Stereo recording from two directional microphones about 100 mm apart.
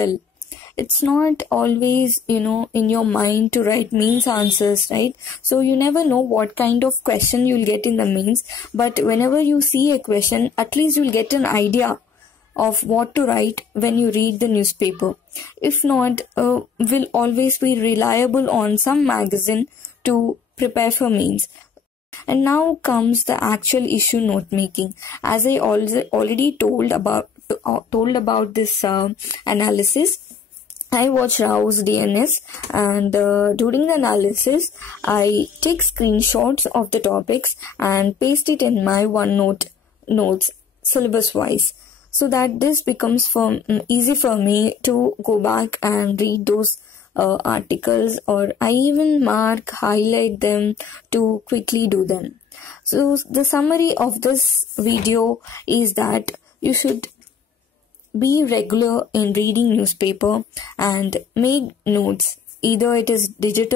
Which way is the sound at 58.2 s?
30° left (ahead or behind).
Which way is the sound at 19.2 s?
20° left (ahead or behind).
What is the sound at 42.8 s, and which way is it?
Speech, 20° left (ahead or behind).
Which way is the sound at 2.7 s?
25° left (ahead or behind).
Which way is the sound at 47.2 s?
25° left (ahead or behind).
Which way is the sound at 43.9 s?
30° left (ahead or behind).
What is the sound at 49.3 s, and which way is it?
Speech, 25° left (ahead or behind).